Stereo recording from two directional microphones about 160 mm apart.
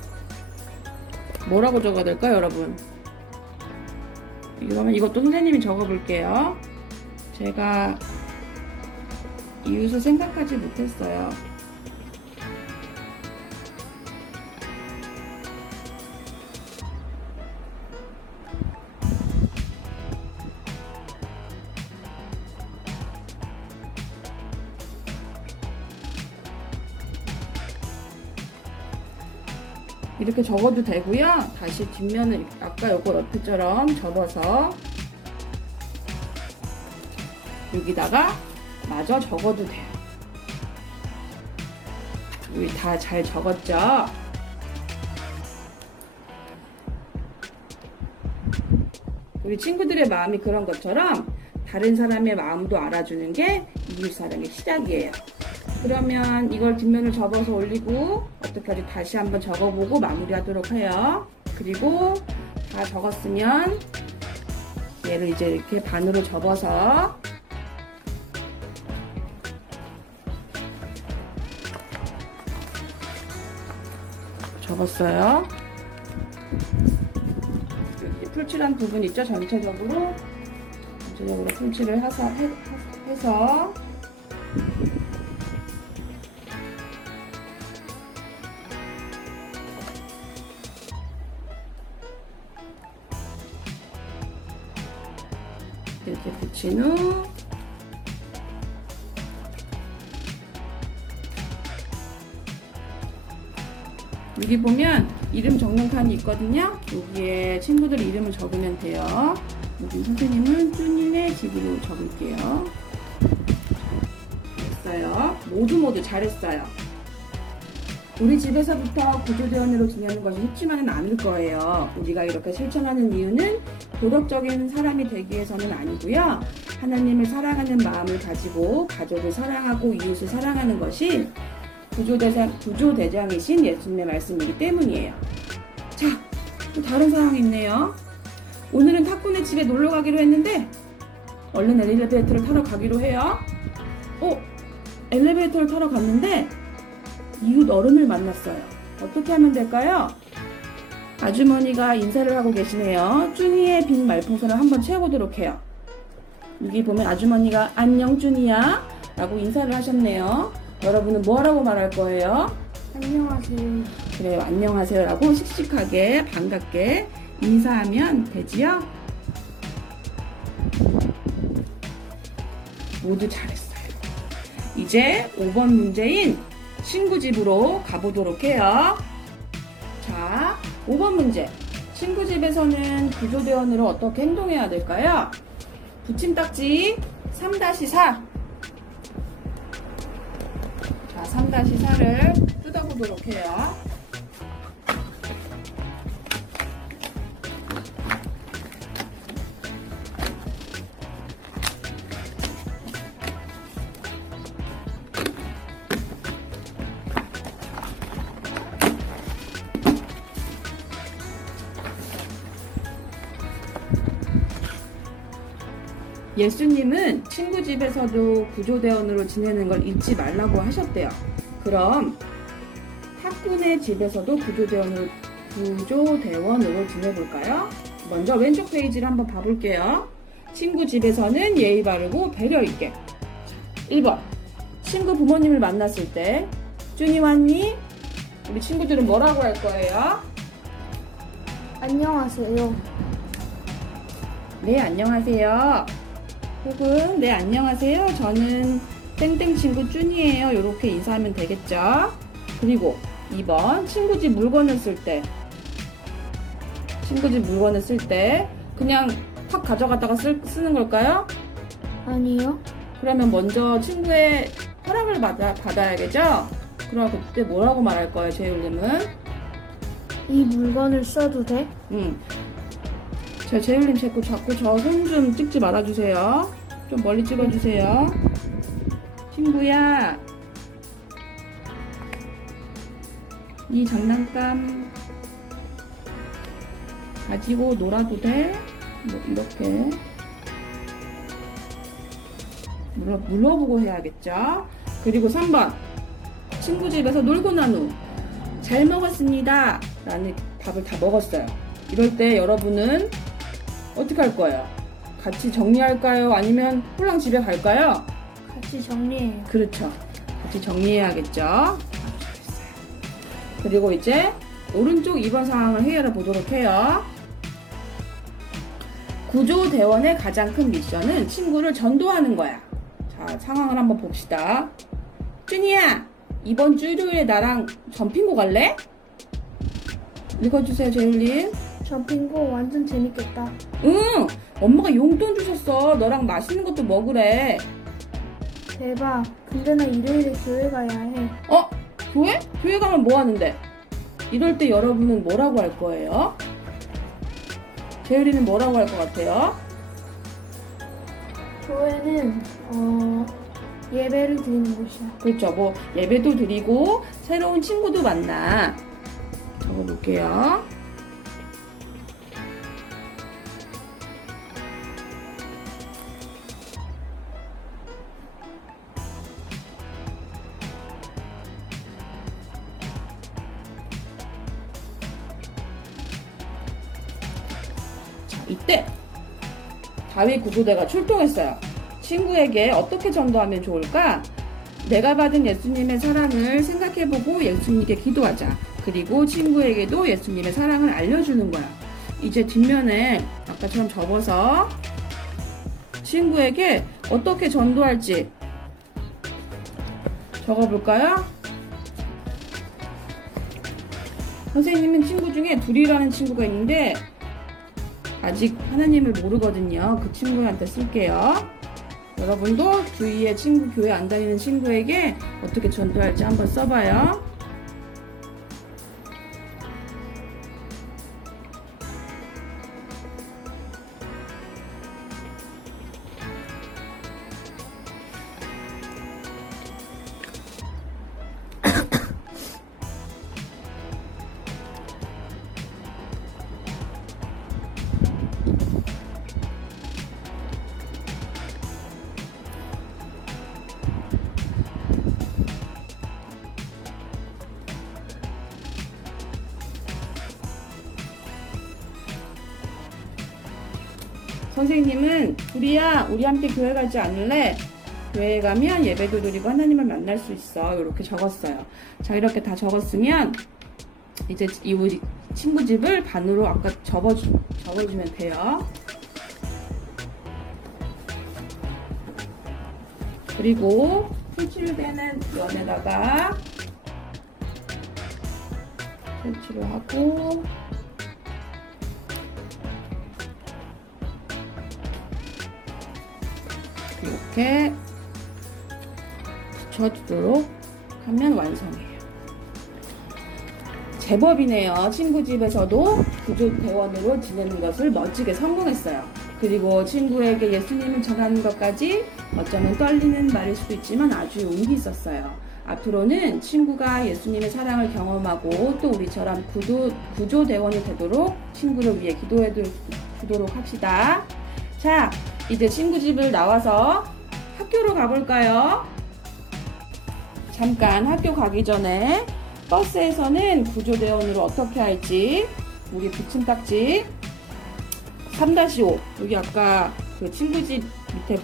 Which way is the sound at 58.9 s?
75° right (ahead or behind).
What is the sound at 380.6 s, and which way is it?
Speech, 40° right (ahead or behind).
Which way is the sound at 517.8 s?
80° right.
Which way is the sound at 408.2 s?
80° right.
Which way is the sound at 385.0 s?
50° right (ahead or behind).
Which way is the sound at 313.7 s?
45° right (ahead or behind).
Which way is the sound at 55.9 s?
90° right.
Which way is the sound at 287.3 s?
85° right.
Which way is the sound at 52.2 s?
90° right.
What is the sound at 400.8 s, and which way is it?
Speech, 55° right (ahead or behind).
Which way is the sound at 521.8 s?
25° right (ahead or behind).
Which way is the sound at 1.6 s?
75° right (ahead or behind).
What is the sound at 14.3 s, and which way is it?
Music, centre (ahead or behind).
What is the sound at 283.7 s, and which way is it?
Speech, 85° right.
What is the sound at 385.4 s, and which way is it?
Speech, 60° right (ahead or behind).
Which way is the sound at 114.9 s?
55° right (ahead or behind).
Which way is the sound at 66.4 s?
75° right (ahead or behind).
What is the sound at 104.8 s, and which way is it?
Speech, 60° right (ahead or behind).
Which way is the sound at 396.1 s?
55° right (ahead or behind).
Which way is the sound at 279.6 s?
80° right.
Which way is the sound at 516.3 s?
50° right (ahead or behind).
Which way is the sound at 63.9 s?
Centre (ahead or behind).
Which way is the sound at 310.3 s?
Centre (ahead or behind).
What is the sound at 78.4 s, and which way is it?
Speech, 85° right.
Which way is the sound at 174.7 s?
90° right.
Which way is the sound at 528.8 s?
55° right (ahead or behind).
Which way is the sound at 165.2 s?
Centre (ahead or behind).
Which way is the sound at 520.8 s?
55° right (ahead or behind).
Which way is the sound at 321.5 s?
50° right (ahead or behind).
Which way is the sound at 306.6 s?
40° right (ahead or behind).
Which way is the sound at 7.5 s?
90° right.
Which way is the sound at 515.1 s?
Centre (ahead or behind).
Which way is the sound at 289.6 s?
90° right.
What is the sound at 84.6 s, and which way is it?
Music, 5° left (ahead or behind).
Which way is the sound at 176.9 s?
80° right.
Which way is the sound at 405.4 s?
55° right (ahead or behind).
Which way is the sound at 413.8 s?
75° right (ahead or behind).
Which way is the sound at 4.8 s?
90° right.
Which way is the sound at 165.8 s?
85° right.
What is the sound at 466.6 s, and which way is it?
Speech, centre (ahead or behind).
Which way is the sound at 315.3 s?
65° right (ahead or behind).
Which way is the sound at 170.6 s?
Centre (ahead or behind).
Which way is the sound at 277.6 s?
80° right.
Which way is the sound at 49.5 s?
60° right (ahead or behind).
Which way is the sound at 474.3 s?
Centre (ahead or behind).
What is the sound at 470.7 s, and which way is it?
Music, centre (ahead or behind).